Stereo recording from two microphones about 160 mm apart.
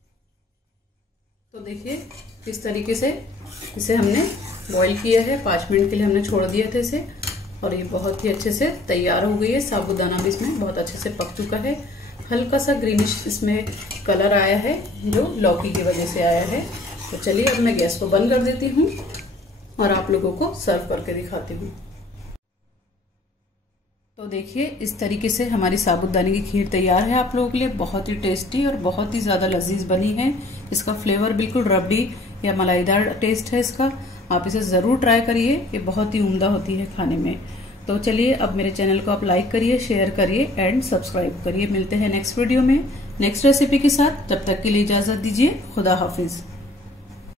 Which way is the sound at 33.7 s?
45° left (ahead or behind).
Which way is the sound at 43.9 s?
40° left (ahead or behind).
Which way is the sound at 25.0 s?
40° left (ahead or behind).